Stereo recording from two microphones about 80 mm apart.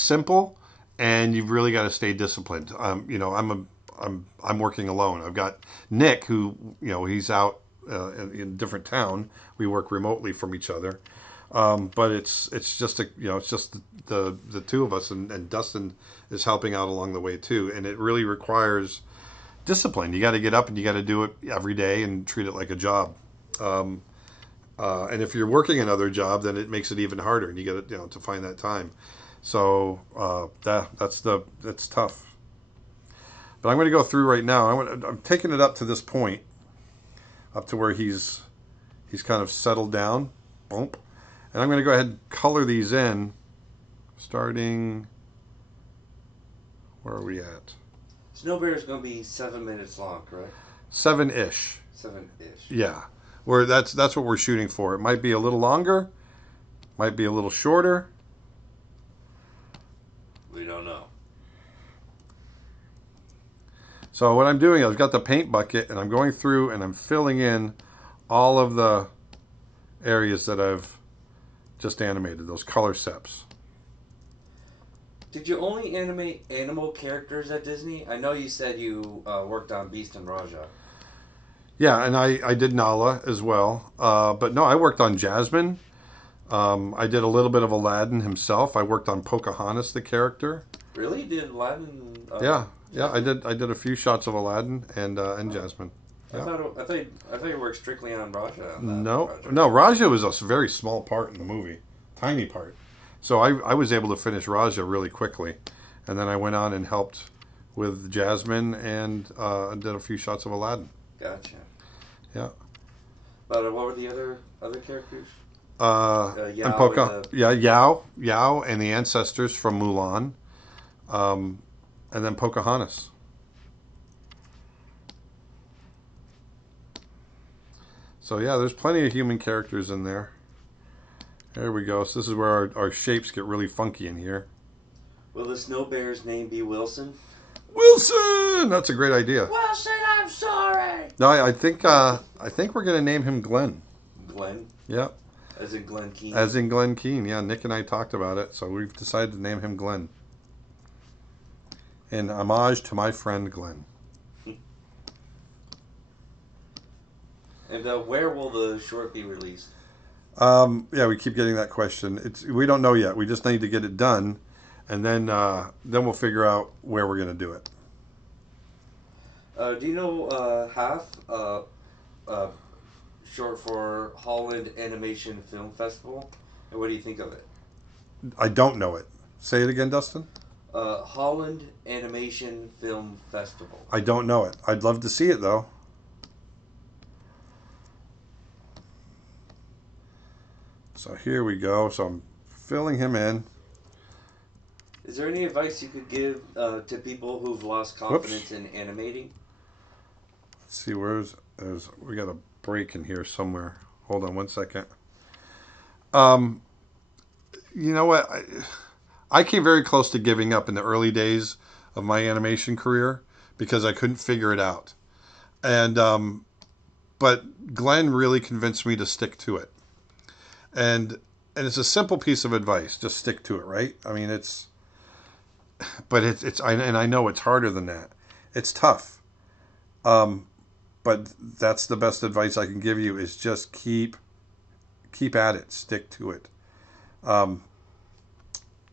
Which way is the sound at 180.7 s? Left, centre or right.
Right.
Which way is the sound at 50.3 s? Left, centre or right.
Centre.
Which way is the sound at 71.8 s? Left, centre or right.
Right.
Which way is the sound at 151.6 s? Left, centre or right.
Right.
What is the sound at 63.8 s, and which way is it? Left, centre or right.
Speech, right.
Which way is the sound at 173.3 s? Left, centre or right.
Right.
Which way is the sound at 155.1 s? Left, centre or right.
Right.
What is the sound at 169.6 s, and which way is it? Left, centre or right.
Speech, right.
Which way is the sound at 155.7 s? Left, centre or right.
Right.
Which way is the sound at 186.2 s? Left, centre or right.
Right.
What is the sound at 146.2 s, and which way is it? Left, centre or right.
Speech, right.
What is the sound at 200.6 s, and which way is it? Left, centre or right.
Speech, right.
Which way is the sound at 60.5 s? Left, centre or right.
Right.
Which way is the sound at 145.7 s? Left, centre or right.
Right.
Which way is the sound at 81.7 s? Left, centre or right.
Centre.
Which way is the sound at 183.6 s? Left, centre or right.
Right.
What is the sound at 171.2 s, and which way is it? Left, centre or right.
Speech, right.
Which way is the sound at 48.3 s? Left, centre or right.
Right.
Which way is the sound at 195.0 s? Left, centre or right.
Right.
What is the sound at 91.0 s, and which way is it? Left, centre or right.
Speech, right.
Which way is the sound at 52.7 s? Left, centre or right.
Centre.